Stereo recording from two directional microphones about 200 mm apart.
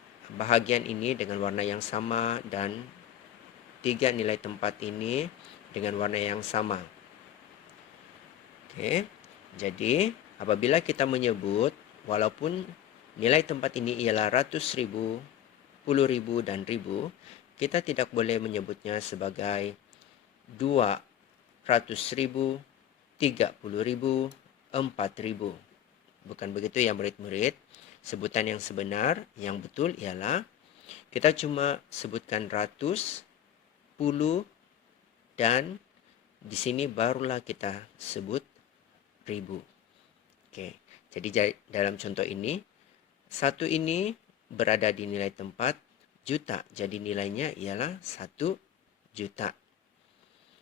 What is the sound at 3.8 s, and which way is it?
Speech, 30° left (ahead or behind).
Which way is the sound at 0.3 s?
35° left (ahead or behind).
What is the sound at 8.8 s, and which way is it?
Speech, 35° left (ahead or behind).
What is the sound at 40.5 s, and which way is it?
Speech, 35° left (ahead or behind).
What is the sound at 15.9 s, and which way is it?
Speech, 30° left (ahead or behind).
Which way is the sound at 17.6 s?
30° left (ahead or behind).